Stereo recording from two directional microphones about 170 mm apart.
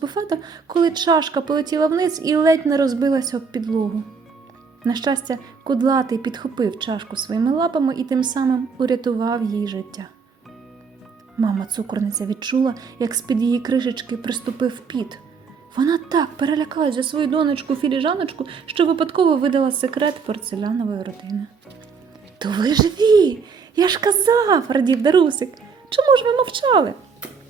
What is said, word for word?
буфета, коли чашка полетіла вниз і ледь не розбилася об підлогу. На щастя, кудлатий підхопив чашку своїми лапами і тим самим урятував їй життя. Мама-цукорниця відчула, як з-під її кришечки приступив піт. Вона так перелякалась за свою донечку-філіжаночку, що випадково видала секрет порцелянової родини. «То ви живі! Я ж казав!» – радів Дарусик. «Чому ж ви мовчали?»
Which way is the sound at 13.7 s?
25° right (ahead or behind).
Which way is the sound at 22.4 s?
25° right (ahead or behind).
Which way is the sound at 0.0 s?
25° right (ahead or behind).